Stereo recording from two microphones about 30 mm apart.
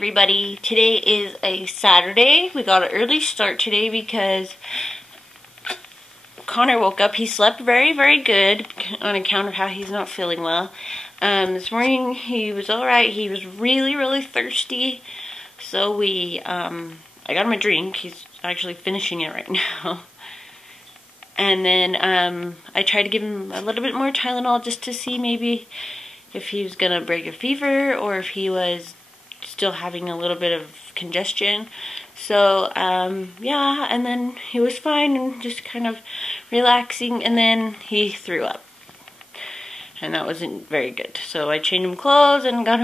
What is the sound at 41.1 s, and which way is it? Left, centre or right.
Speech, left.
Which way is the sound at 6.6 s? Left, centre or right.
Centre.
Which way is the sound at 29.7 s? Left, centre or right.
Centre.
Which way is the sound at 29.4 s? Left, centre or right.
Left.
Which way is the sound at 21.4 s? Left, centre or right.
Centre.